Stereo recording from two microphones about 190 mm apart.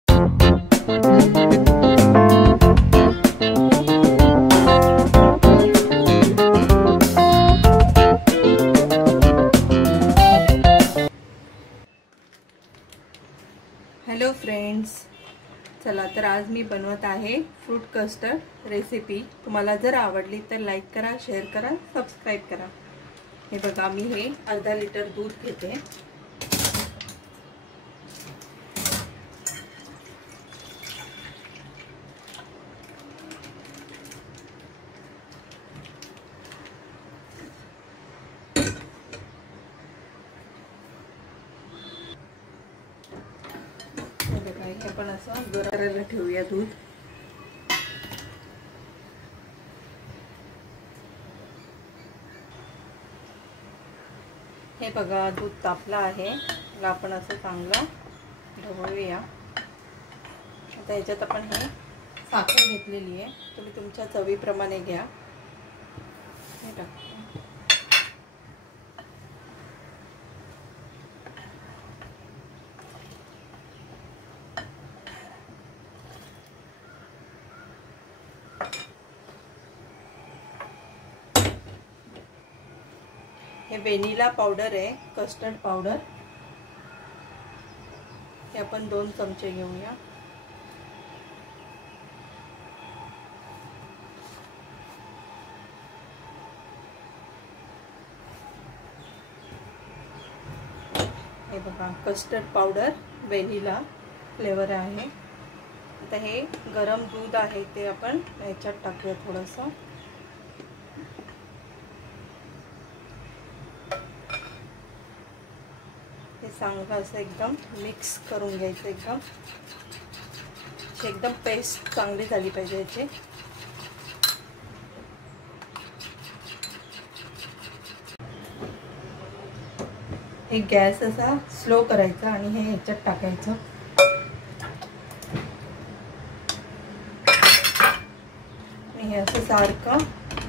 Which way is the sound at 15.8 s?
60° left (ahead or behind).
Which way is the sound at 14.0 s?
55° left (ahead or behind).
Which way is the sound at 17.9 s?
55° left (ahead or behind).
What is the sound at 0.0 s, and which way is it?
Music, centre (ahead or behind).